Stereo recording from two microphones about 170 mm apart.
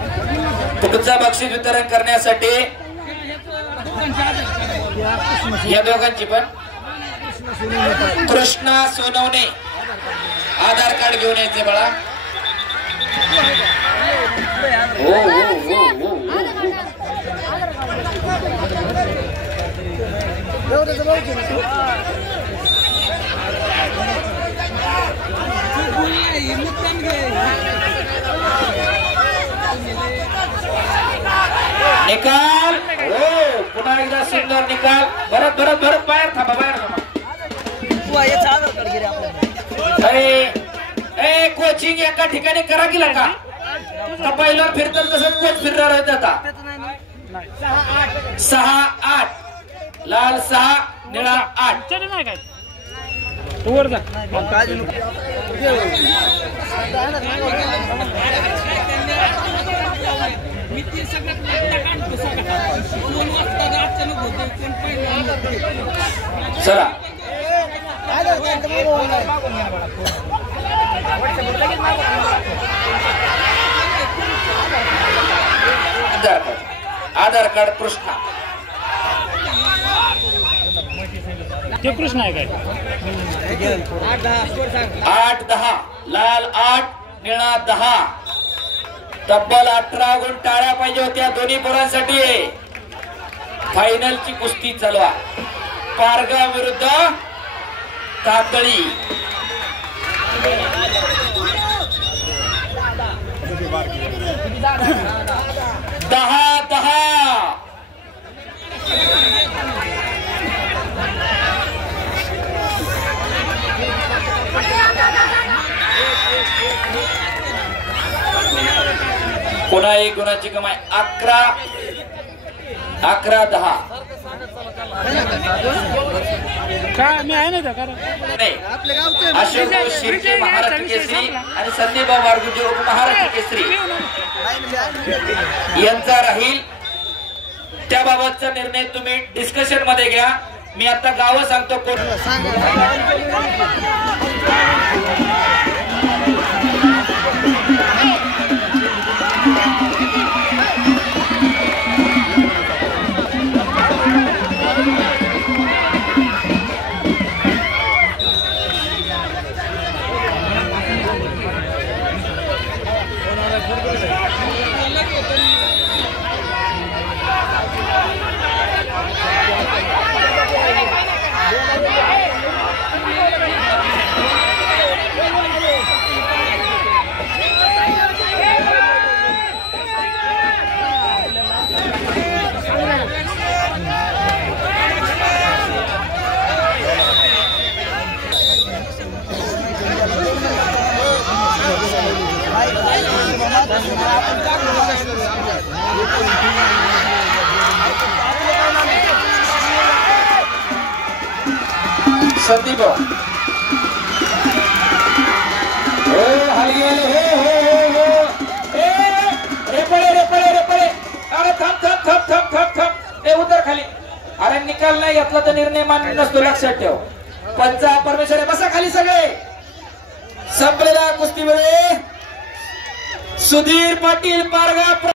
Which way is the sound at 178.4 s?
50° left (ahead or behind).